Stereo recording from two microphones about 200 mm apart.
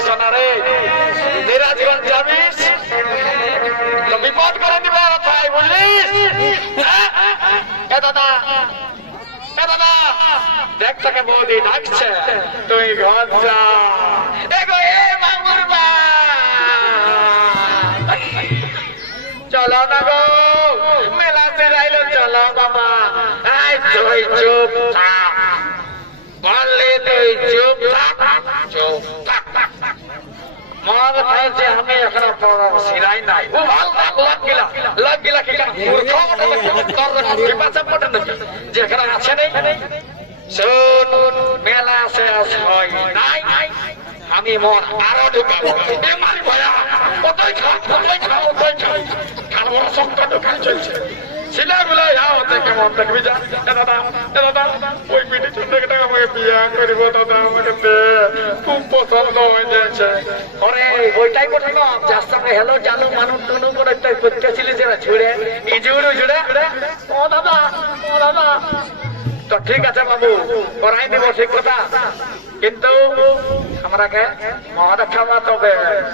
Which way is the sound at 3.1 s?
45° left (ahead or behind).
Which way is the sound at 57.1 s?
50° right (ahead or behind).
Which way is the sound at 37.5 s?
50° right (ahead or behind).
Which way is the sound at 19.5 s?
50° right (ahead or behind).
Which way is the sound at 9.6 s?
45° right (ahead or behind).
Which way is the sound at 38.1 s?
50° right (ahead or behind).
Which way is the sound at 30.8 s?
50° right (ahead or behind).